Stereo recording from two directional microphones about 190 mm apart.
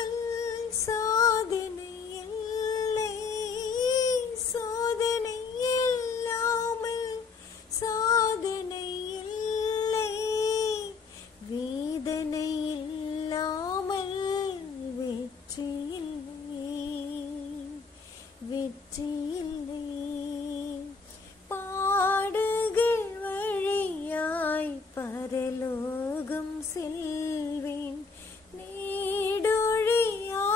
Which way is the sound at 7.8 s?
15° left (ahead or behind).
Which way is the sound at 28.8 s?
10° left (ahead or behind).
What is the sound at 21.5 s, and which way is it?
Female singing, 10° left (ahead or behind).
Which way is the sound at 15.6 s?
20° left (ahead or behind).